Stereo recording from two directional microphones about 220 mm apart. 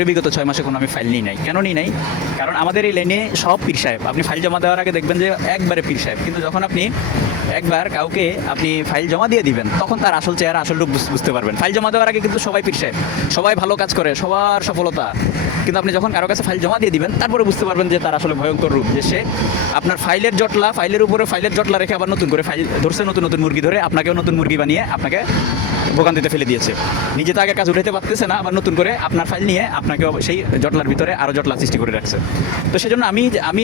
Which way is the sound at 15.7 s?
40° left (ahead or behind).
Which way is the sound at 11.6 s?
40° left (ahead or behind).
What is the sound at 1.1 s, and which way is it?
Speech, 35° left (ahead or behind).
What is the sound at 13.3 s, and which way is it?
Speech, 40° left (ahead or behind).